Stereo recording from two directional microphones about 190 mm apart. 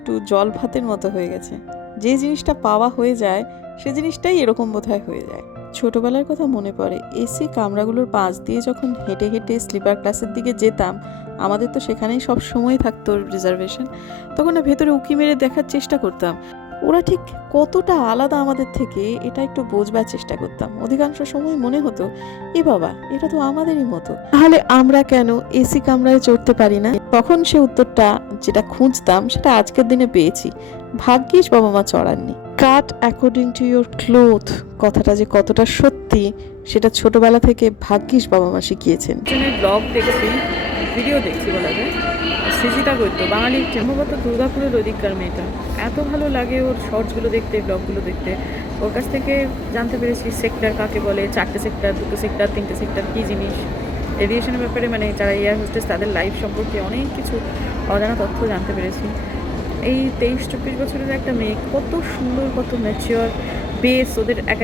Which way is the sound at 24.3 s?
50° left (ahead or behind).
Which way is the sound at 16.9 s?
40° left (ahead or behind).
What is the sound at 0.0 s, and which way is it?
Speech, 40° left (ahead or behind).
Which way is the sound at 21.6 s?
35° left (ahead or behind).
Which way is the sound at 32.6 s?
50° left (ahead or behind).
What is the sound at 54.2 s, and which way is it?
Speech, 10° right (ahead or behind).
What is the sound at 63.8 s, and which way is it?
Speech, 10° right (ahead or behind).